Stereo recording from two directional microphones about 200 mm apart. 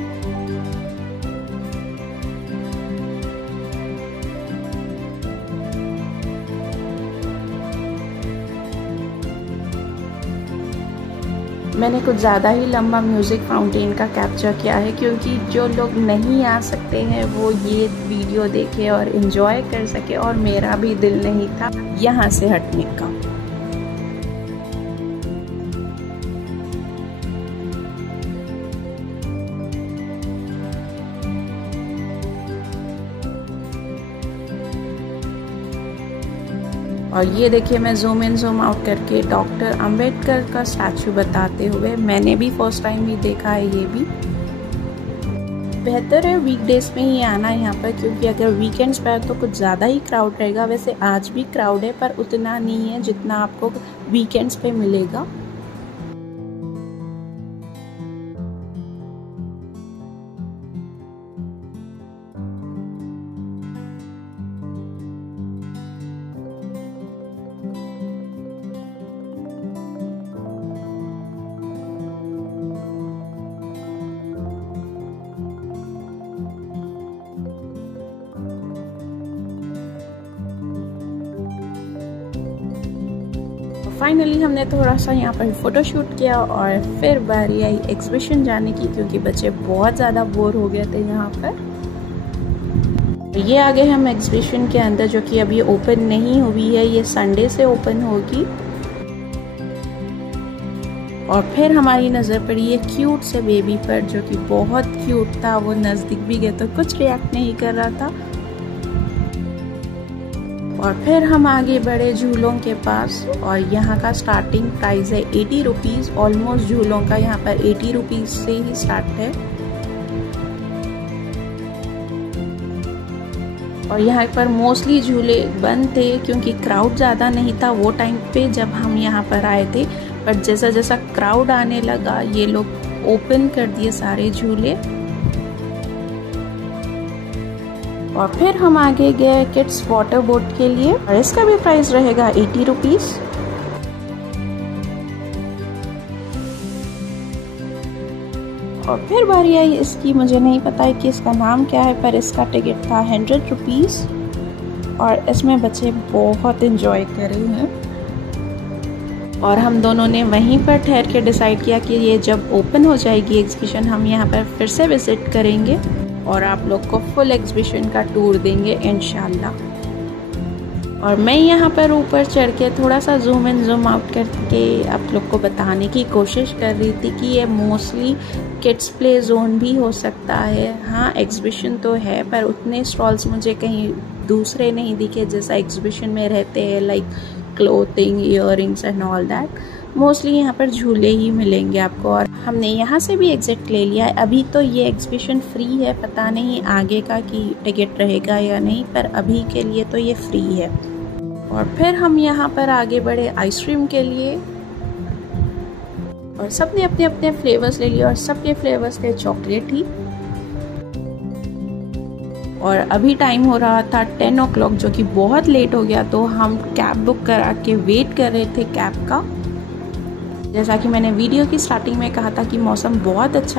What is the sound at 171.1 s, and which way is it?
A woman's voice, 30° left (ahead or behind).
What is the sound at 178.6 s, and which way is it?
A woman's voice, 25° left (ahead or behind).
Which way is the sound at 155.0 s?
25° left (ahead or behind).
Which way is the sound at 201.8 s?
25° left (ahead or behind).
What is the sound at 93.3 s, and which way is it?
A woman's voice, 25° left (ahead or behind).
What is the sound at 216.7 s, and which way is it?
A woman's voice, 40° left (ahead or behind).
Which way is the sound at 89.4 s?
25° left (ahead or behind).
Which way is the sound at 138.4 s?
25° left (ahead or behind).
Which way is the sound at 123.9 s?
25° left (ahead or behind).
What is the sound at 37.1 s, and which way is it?
A woman's voice, 25° left (ahead or behind).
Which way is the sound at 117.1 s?
20° left (ahead or behind).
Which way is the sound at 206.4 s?
25° left (ahead or behind).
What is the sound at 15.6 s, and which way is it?
A woman's voice, 15° left (ahead or behind).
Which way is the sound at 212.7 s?
30° left (ahead or behind).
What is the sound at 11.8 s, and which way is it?
A woman's voice, 20° left (ahead or behind).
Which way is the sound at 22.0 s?
30° left (ahead or behind).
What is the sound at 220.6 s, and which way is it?
A woman's voice, 25° left (ahead or behind).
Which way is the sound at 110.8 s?
25° left (ahead or behind).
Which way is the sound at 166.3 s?
30° left (ahead or behind).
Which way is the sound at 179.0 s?
25° left (ahead or behind).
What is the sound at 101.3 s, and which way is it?
A woman's voice, 30° left (ahead or behind).